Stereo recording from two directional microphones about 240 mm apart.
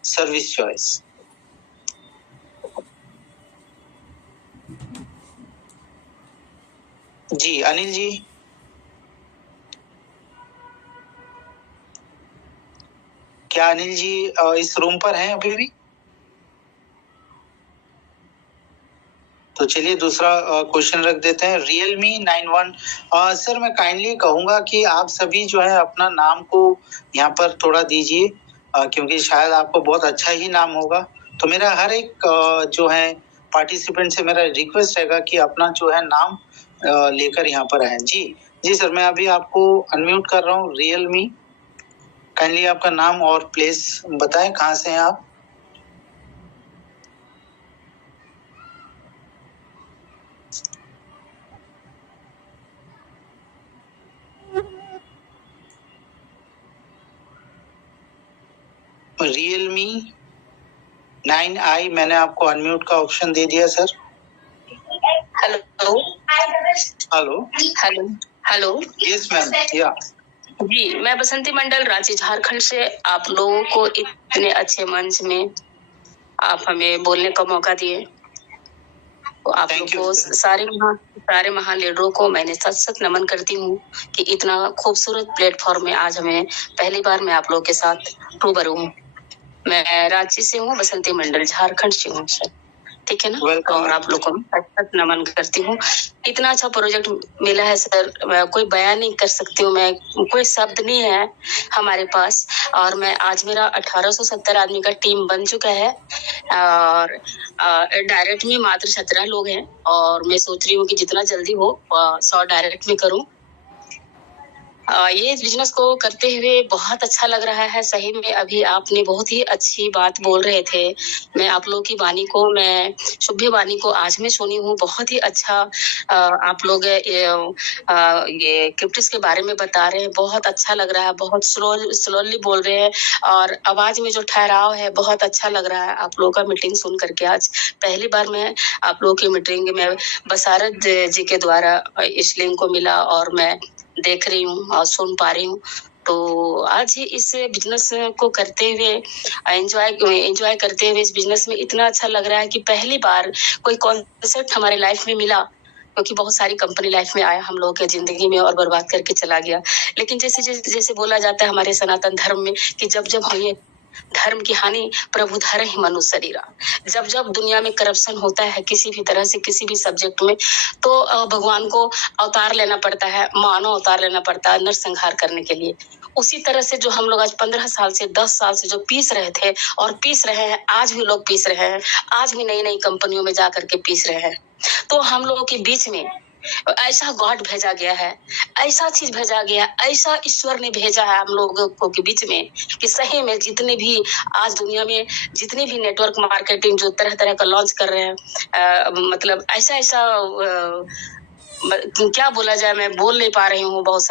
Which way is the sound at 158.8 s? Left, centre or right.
Left.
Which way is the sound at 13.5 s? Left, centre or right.
Left.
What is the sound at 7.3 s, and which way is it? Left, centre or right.
A man's voice, left.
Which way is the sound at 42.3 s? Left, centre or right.
Left.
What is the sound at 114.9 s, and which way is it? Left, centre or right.
A woman's voice, left.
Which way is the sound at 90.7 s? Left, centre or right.
Left.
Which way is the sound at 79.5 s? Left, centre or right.
Left.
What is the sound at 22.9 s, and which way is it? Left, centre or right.
A man's voice, left.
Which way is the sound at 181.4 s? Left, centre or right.
Left.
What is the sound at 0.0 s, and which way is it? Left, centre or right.
A man's voice, left.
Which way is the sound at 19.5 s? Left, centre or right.
Left.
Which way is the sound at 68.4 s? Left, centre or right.
Left.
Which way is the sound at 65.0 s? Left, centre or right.
Left.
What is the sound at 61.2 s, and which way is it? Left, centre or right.
Speech, left.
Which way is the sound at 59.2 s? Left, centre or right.
Left.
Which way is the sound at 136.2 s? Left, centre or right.
Left.